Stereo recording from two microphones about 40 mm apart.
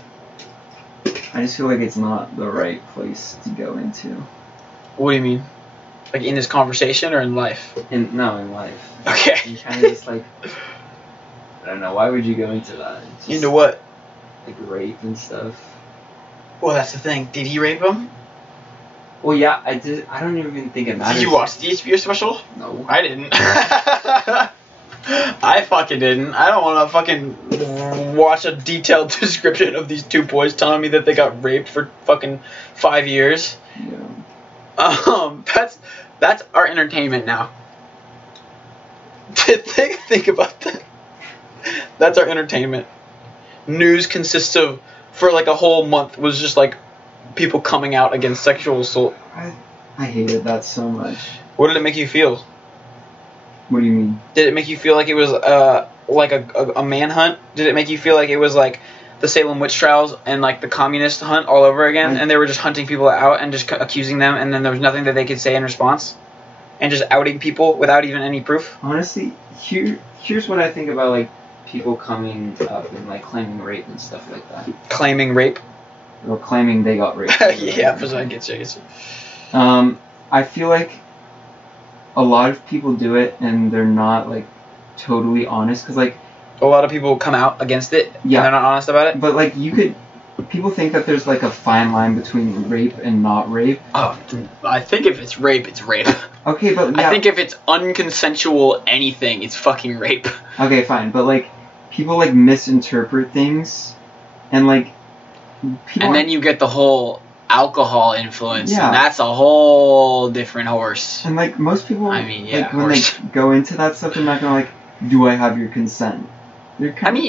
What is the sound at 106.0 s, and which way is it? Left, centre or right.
Speech, centre.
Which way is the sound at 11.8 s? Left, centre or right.
Left.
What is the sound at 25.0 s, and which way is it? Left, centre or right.
Speech, centre.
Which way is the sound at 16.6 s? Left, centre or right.
Centre.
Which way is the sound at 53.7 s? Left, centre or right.
Centre.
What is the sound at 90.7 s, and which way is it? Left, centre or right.
Speech, left.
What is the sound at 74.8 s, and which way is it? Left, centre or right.
Speech, centre.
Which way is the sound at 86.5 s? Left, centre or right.
Centre.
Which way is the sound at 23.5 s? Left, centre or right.
Centre.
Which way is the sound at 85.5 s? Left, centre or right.
Left.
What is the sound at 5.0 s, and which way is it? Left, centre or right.
Speech, centre.